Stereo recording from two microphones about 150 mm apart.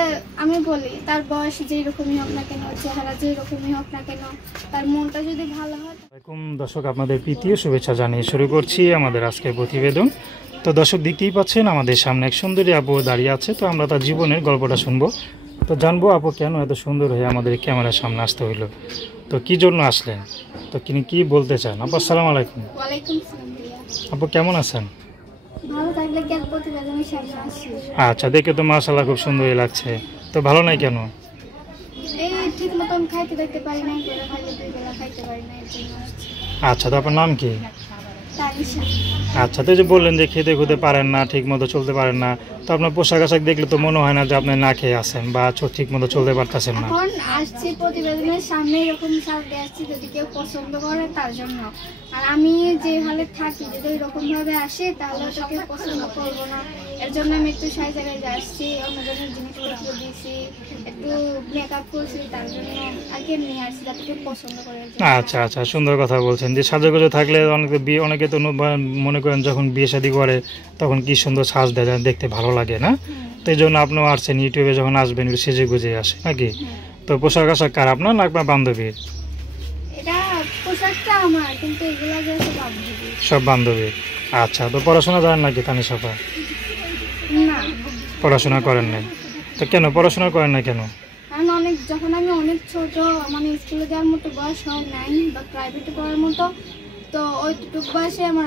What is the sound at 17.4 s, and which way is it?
Speech, 15° left (ahead or behind).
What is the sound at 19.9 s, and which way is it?
Speech, 30° left (ahead or behind).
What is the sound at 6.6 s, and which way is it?
Speech, 25° left (ahead or behind).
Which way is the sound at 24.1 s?
30° left (ahead or behind).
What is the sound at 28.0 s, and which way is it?
A man's voice, 20° left (ahead or behind).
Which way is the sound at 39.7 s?
20° left (ahead or behind).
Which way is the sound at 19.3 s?
30° left (ahead or behind).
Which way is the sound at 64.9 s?
10° left (ahead or behind).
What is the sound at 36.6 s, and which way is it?
Speech, 25° left (ahead or behind).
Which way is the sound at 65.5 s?
15° left (ahead or behind).